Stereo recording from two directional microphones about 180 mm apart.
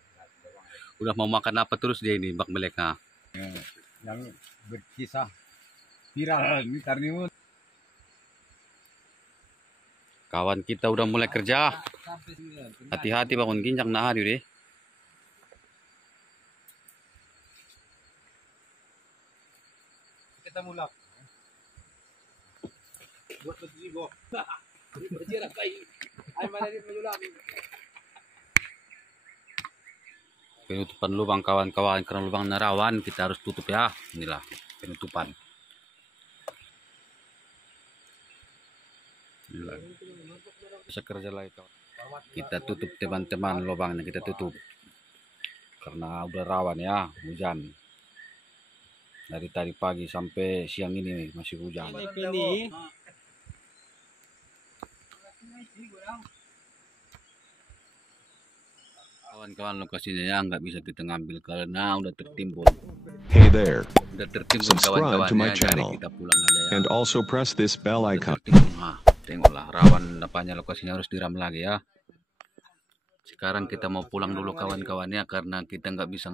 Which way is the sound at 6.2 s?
40° left (ahead or behind).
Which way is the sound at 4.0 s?
25° left (ahead or behind).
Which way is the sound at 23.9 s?
35° right (ahead or behind).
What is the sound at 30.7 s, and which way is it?
Speech, centre (ahead or behind).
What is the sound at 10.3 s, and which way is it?
Speech, 5° left (ahead or behind).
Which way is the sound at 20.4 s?
35° left (ahead or behind).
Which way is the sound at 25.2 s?
20° right (ahead or behind).